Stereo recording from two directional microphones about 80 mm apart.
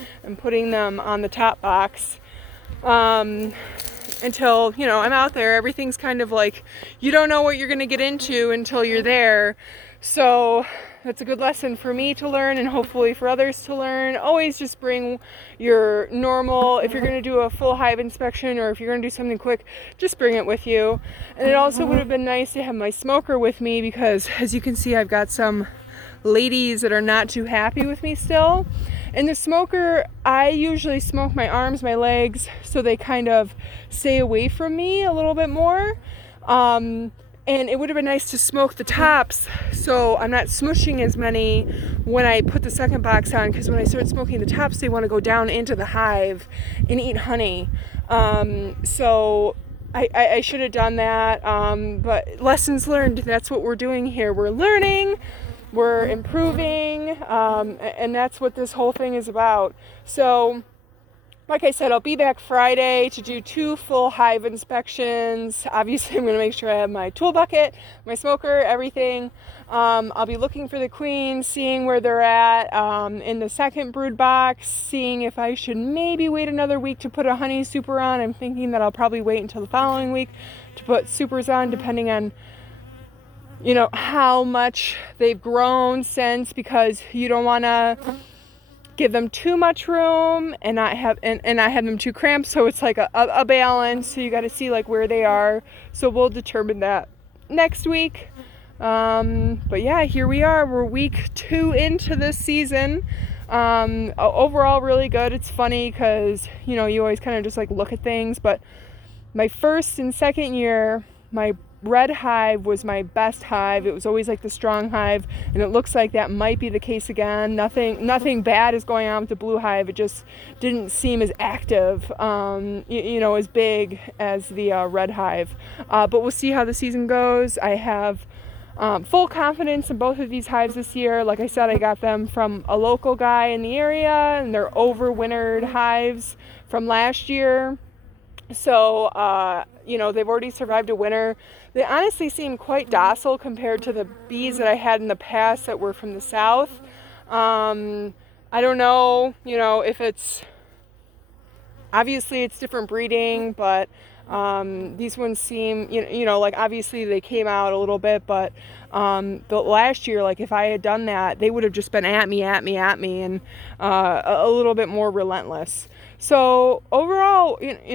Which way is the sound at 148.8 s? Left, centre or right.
Centre.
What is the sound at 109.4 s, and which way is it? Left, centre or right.
Speech, right.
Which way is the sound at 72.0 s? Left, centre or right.
Right.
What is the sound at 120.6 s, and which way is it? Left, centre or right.
Speech, right.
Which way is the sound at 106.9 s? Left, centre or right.
Right.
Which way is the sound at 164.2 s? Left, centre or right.
Right.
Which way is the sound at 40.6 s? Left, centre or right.
Right.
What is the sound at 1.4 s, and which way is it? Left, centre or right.
Speech, centre.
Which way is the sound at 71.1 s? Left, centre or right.
Right.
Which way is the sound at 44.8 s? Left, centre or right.
Right.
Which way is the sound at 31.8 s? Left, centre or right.
Right.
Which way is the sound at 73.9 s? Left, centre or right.
Right.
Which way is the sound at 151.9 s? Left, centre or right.
Right.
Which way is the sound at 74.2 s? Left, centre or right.
Right.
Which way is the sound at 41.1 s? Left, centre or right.
Right.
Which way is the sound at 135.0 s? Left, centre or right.
Centre.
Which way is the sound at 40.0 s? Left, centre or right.
Right.